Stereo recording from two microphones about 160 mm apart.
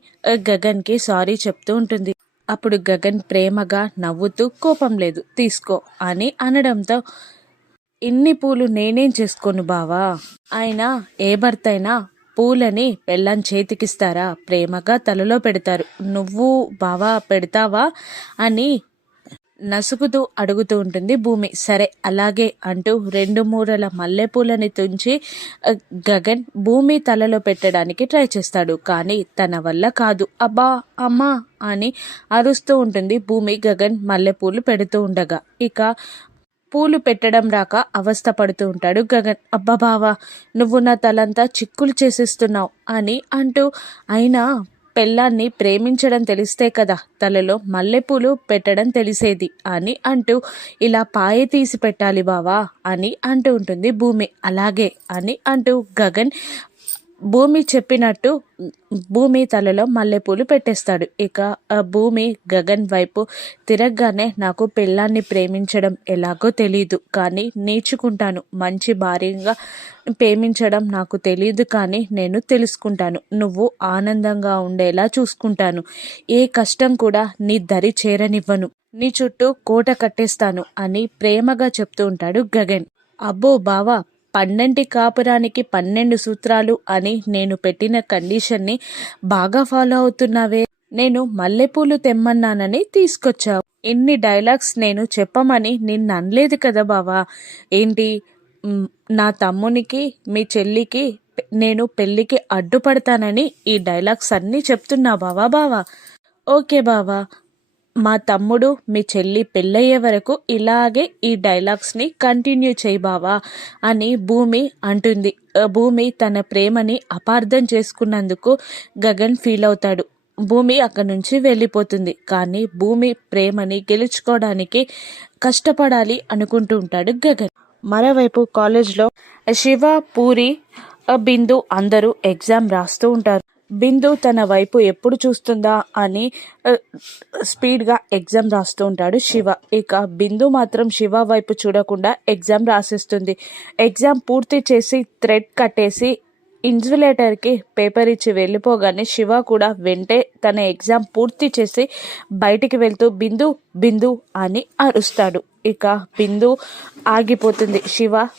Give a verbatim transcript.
గగన్కి sorry చెప్తూ ఉంటుంది. అప్పుడు గగన్ ప్రేమగా నవ్వుతూ కోపం లేదు తీసుకో అని అనడంతో, ఇన్ని పూలు నేనేం చేసుకోను బావా, ఆయన ఏ భర్త అయినా పూలని పెళ్ళాం చేతికిస్తారా, ప్రేమగా తలలో పెడతారు, నువ్వు బావా పెడతావా అని నసుగుతూ అడుగుతూ ఉంటుంది భూమి. సరే అలాగే అంటూ రెండు మూరల మల్లెపూలని తుంచి గగన్ భూమి తలలో పెట్టడానికి ట్రై చేస్తాడు. కానీ తన వల్ల కాదు. అబ్బా అమ్మా అని అరుస్తూ ఉంటుంది భూమి గగన్ మల్లెపూలు పెడుతూ ఉండగా. ఇక పూలు పెట్టడం రాక అవస్థ పడుతూ ఉంటాడు గగన్. అబ్బా బావా నువ్వు నా తలంతా చిక్కులు చేసేస్తున్నావు అని అంటూ, అయినా పెళ్ళాన్ని ప్రేమించడం తెలిస్తే కదా తలలో మల్లెపూలు పెట్టడం తెలిసేది అని అంటూ, ఇలా పాయ తీసి పెట్టాలి బావా అని అంటూ ఉంటుంది భూమి. అలాగే అని అంటూ గగన్ భూమి చెప్పినట్టు భూమి తలలో మల్లెపూలు పెట్టేస్తాడు. ఇక భూమి గగన్ వైపు తిరగగానే, నాకు పెళ్ళాన్ని ప్రేమించడం ఎలాగో తెలీదు కానీ నేర్చుకుంటాను, మంచి భార్యగా ప్రేమించడం నాకు తెలీదు కానీ నేను తెలుసుకుంటాను, నువ్వు ఆనందంగా ఉండేలా చూసుకుంటాను, ఏ కష్టం కూడా నీ దరి చేరనివ్వను, నీ చుట్టూ కోట కట్టేస్తాను అని ప్రేమగా చెప్తూ ఉంటాడు గగన్. అబ్బో బావా పన్నెంటి కాపురానికి పన్నెండు సూత్రాలు అని నేను పెట్టిన కండిషన్ని బాగా ఫాలో అవుతున్నావే, నేను మల్లెపూలు తెమ్మన్నానని తీసుకొచ్చావు, ఇన్ని డైలాగ్స్ నేను చెప్పమని నిన్ను అనలేదు కదా బావా, ఏంటి నా తమ్మునికి మీ చెల్లికి నేను పెళ్ళికి అడ్డుపడతానని ఈ డైలాగ్స్ అన్నీ చెప్తున్నా బావా. బావా ఓకే బావా, మా తమ్ముడు మీ చెల్లి పెళ్ళయ్యే వరకు ఇలాగే ఈ డైలాగ్స్ని కంటిన్యూ చేయి బావా అని భూమి అంటుంది. భూమి తన ప్రేమని అపార్థం చేసుకున్నందుకు గగన్ ఫీల్ అవుతాడు. భూమి అక్కడి నుంచి వెళ్ళిపోతుంది. కానీ భూమి ప్రేమని గెలుచుకోవడానికి కష్టపడాలి అనుకుంటూ ఉంటాడు గగన్. మరోవైపు కాలేజ్లో శివ, పూరి, బిందు అందరూ ఎగ్జామ్ రాస్తూ ఉంటారు. బిందు తన వైపు ఎప్పుడు చూస్తుందా అని స్పీడ్గా ఎగ్జామ్ రాస్తూ ఉంటాడు శివ. ఇక బిందు మాత్రం శివ వైపు చూడకుండా ఎగ్జామ్ రాసేస్తుంది. ఎగ్జామ్ పూర్తి చేసి థ్రెడ్ కట్టేసి ఇన్సులేటర్కి పేపర్ ఇచ్చి వెళ్ళిపోగానే శివ కూడా వెంటే తన ఎగ్జామ్ పూర్తి చేసి బయటికి వెళ్తూ బిందు బిందు అని అరుస్తాడు. ఇక బిందు ఆగిపోతుంది. శివ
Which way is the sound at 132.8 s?
10° right (ahead or behind).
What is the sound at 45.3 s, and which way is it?
A woman's voice, 20° right (ahead or behind).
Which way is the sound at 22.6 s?
20° right (ahead or behind).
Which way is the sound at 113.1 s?
25° right (ahead or behind).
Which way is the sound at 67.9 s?
15° right (ahead or behind).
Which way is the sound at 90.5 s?
20° right (ahead or behind).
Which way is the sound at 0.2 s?
25° right (ahead or behind).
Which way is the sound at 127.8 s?
10° right (ahead or behind).